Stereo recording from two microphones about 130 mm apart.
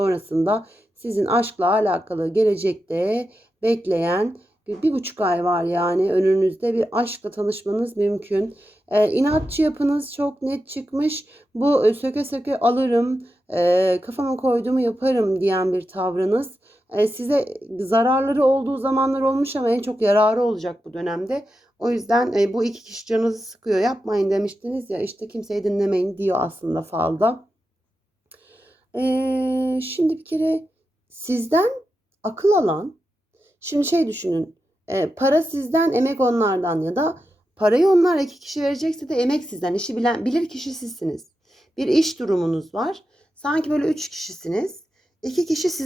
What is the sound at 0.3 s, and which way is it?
Speech, 30° right (ahead or behind).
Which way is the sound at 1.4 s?
15° right (ahead or behind).